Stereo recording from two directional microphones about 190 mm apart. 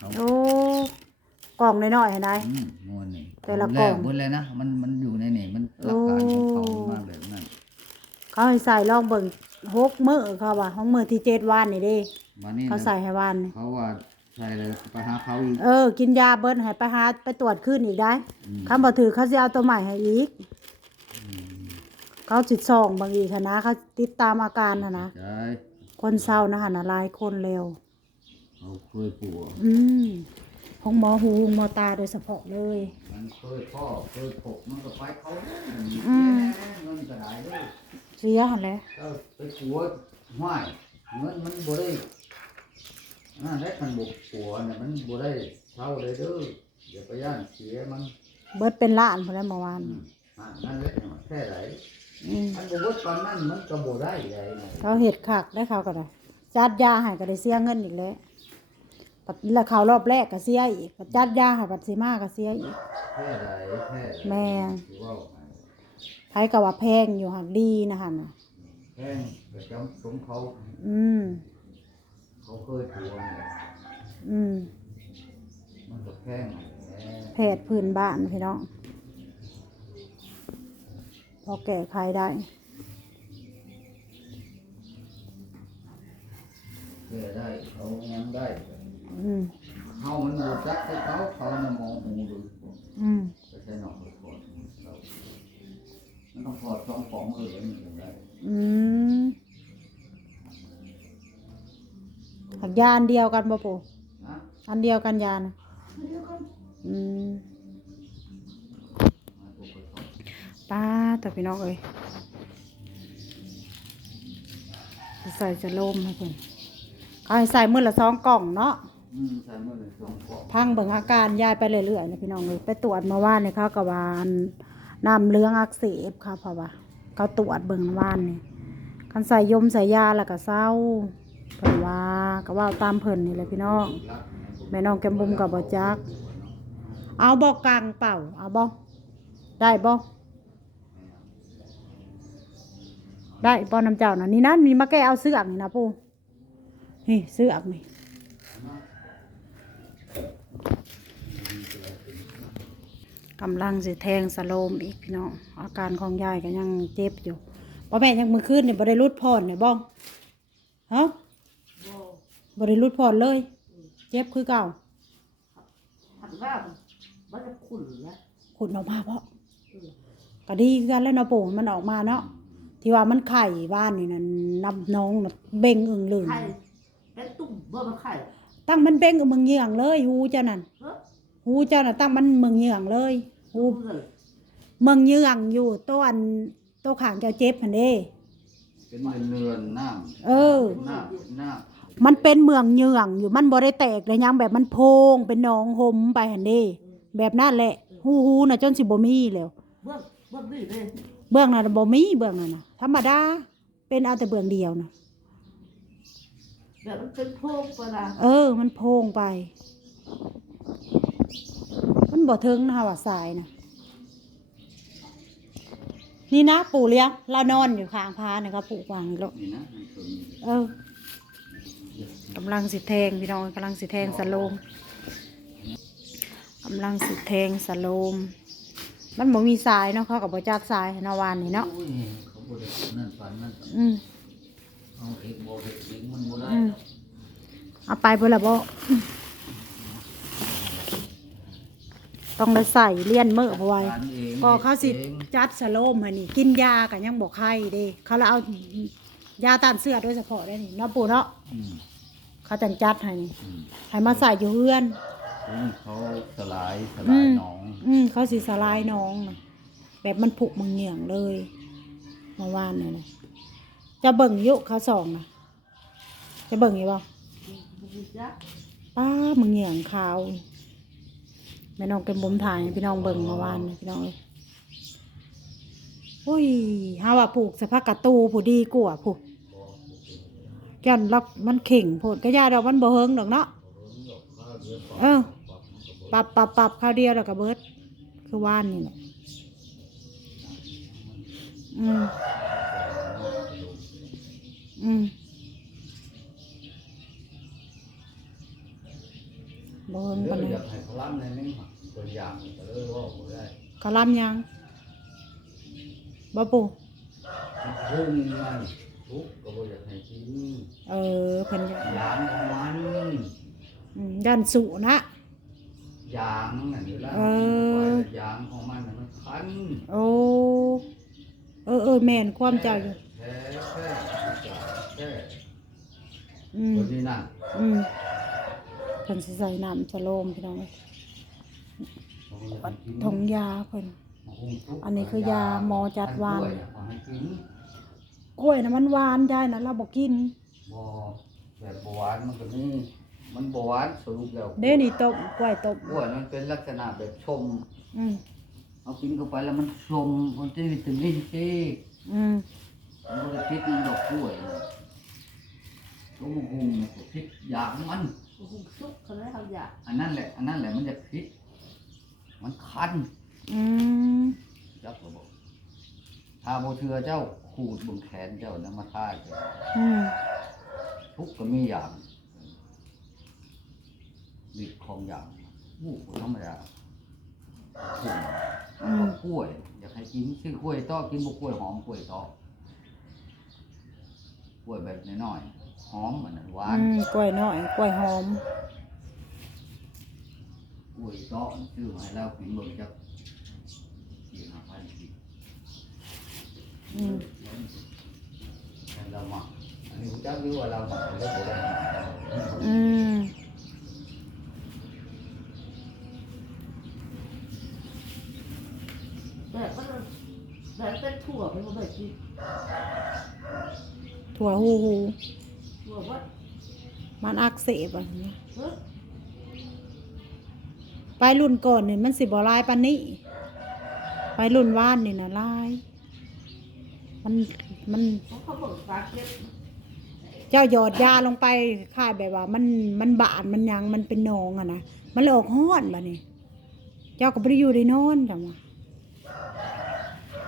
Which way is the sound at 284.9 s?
40° right (ahead or behind).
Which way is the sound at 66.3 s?
20° right (ahead or behind).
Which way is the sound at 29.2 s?
20° right (ahead or behind).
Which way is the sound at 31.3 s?
55° right (ahead or behind).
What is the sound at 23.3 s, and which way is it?
Speech, 20° right (ahead or behind).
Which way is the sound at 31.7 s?
40° right (ahead or behind).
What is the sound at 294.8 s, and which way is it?
Speech, 30° right (ahead or behind).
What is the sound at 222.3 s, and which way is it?
A woman's voice, 5° right (ahead or behind).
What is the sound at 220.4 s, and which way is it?
Speech, 30° right (ahead or behind).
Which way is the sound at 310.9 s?
30° right (ahead or behind).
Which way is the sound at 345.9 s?
5° right (ahead or behind).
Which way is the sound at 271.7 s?
20° right (ahead or behind).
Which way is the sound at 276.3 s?
40° right (ahead or behind).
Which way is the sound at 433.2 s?
45° right (ahead or behind).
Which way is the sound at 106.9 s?
20° right (ahead or behind).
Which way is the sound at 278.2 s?
30° right (ahead or behind).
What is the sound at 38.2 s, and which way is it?
Speech, 25° right (ahead or behind).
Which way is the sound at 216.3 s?
35° right (ahead or behind).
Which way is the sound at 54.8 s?
20° right (ahead or behind).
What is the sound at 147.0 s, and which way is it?
A woman's voice, 40° right (ahead or behind).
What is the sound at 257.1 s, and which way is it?
A woman's voice, 25° right (ahead or behind).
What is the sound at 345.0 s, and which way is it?
Speech, 40° right (ahead or behind).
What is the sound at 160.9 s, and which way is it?
Speech, 35° right (ahead or behind).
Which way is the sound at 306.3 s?
35° right (ahead or behind).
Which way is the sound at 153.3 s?
10° right (ahead or behind).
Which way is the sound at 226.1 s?
5° right (ahead or behind).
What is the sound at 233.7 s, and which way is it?
Speech, 10° right (ahead or behind).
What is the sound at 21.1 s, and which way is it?
Crumpling, 35° right (ahead or behind).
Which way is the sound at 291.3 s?
25° right (ahead or behind).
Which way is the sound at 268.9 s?
35° right (ahead or behind).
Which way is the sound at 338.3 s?
25° right (ahead or behind).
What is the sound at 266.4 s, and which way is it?
A woman's voice, 30° right (ahead or behind).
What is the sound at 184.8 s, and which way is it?
A woman's voice, 40° right (ahead or behind).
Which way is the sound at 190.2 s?
25° right (ahead or behind).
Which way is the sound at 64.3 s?
15° right (ahead or behind).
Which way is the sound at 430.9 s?
35° right (ahead or behind).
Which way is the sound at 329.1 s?
25° right (ahead or behind).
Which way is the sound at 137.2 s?
35° right (ahead or behind).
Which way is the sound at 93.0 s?
20° right (ahead or behind).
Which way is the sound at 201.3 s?
30° right (ahead or behind).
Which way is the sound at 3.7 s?
45° right (ahead or behind).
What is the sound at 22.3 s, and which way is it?
A woman's voice, 20° right (ahead or behind).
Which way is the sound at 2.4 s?
40° right (ahead or behind).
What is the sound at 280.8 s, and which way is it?
A woman's voice, 30° right (ahead or behind).